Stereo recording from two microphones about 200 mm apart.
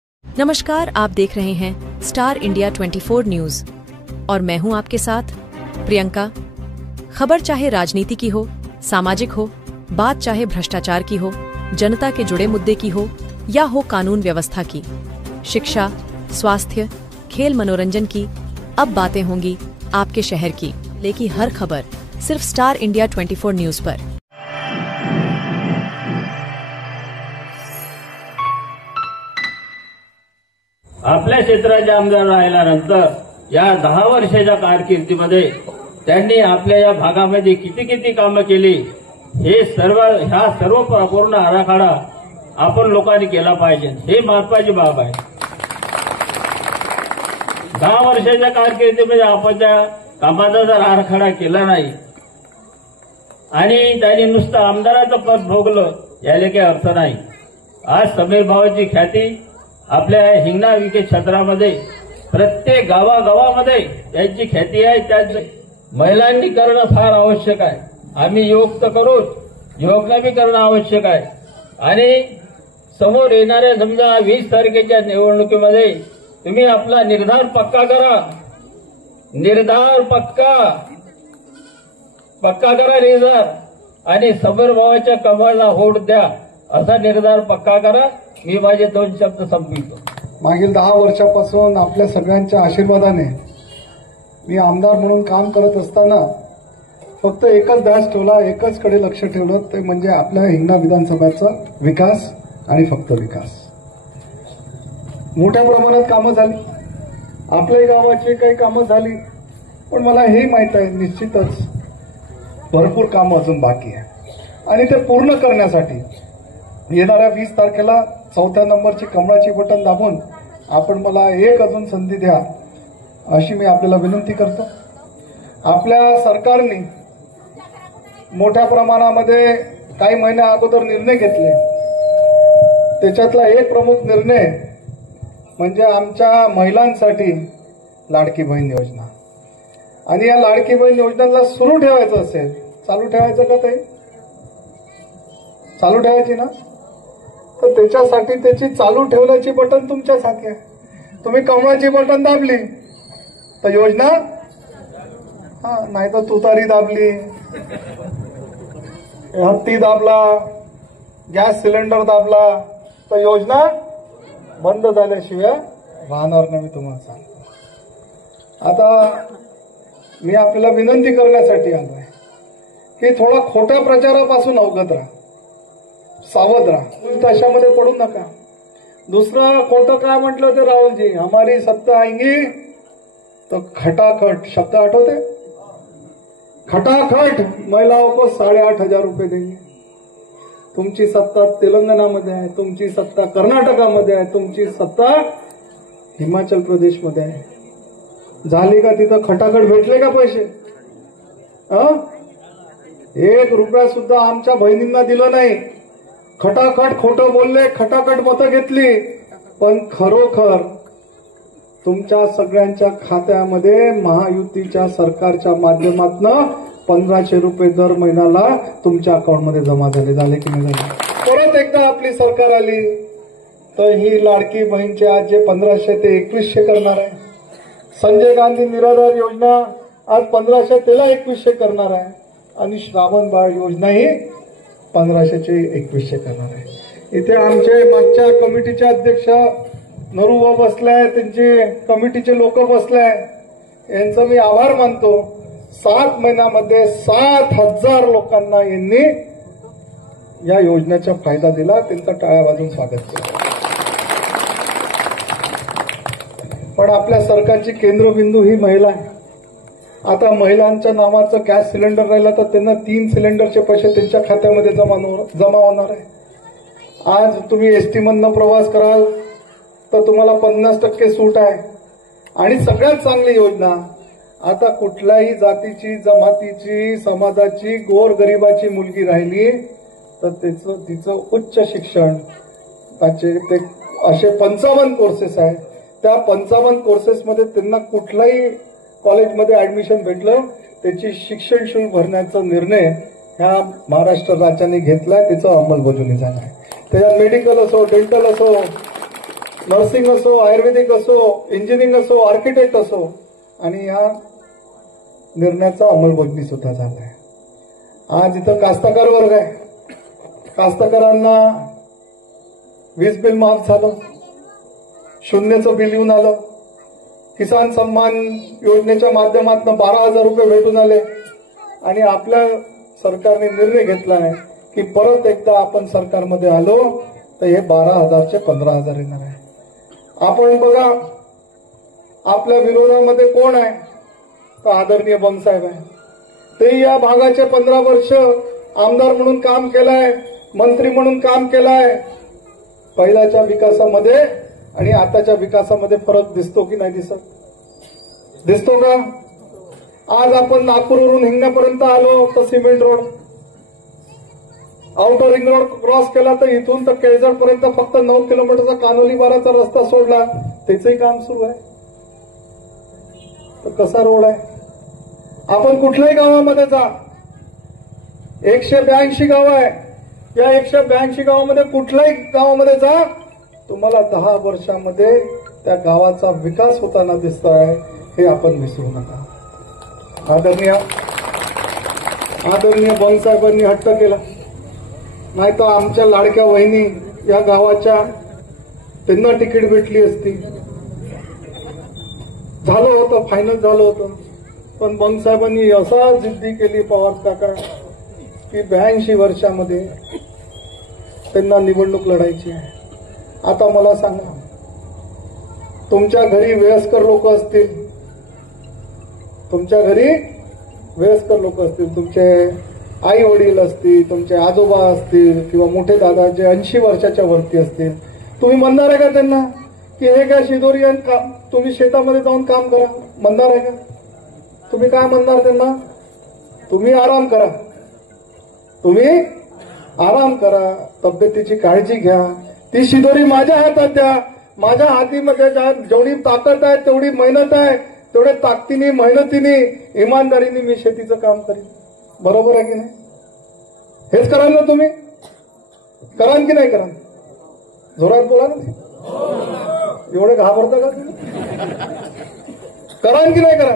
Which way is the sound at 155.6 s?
40° right (ahead or behind).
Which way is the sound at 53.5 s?
55° left (ahead or behind).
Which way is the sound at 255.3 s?
35° left (ahead or behind).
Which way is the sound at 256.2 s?
55° left (ahead or behind).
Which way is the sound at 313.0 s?
50° left (ahead or behind).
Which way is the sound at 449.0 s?
25° left (ahead or behind).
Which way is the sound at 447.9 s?
50° left (ahead or behind).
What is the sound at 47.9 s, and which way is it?
A man's voice, 55° left (ahead or behind).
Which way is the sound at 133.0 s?
50° left (ahead or behind).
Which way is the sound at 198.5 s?
50° left (ahead or behind).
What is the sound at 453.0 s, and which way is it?
A man's voice, 50° left (ahead or behind).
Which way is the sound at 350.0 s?
50° left (ahead or behind).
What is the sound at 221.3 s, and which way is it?
A man's voice, 50° right (ahead or behind).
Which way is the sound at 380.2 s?
20° left (ahead or behind).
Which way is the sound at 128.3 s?
50° left (ahead or behind).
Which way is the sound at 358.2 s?
50° left (ahead or behind).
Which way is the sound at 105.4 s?
55° left (ahead or behind).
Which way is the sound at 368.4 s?
50° left (ahead or behind).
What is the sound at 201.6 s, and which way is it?
A man's voice, 50° left (ahead or behind).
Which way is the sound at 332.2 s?
50° left (ahead or behind).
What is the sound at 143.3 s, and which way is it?
A man's voice, 50° left (ahead or behind).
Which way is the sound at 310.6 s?
50° left (ahead or behind).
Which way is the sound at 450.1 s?
50° left (ahead or behind).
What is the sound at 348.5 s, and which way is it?
A man's voice, 50° left (ahead or behind).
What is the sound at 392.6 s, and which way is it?
A man's voice, 50° left (ahead or behind).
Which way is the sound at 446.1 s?
50° left (ahead or behind).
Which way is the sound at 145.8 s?
50° left (ahead or behind).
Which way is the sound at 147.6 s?
5° left (ahead or behind).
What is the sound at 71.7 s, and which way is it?
A man's voice, 50° left (ahead or behind).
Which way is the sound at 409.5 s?
50° left (ahead or behind).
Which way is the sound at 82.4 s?
50° left (ahead or behind).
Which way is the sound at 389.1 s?
50° left (ahead or behind).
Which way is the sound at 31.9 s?
45° left (ahead or behind).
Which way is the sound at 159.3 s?
35° right (ahead or behind).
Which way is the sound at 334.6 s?
50° left (ahead or behind).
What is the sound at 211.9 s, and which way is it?
A man's voice, 50° left (ahead or behind).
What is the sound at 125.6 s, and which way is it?
A man's voice, 50° left (ahead or behind).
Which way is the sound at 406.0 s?
45° left (ahead or behind).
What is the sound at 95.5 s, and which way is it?
A man's voice, 50° left (ahead or behind).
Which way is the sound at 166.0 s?
35° left (ahead or behind).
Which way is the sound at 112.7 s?
50° left (ahead or behind).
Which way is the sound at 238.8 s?
55° left (ahead or behind).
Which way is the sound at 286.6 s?
50° left (ahead or behind).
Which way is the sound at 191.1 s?
50° left (ahead or behind).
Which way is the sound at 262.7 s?
50° left (ahead or behind).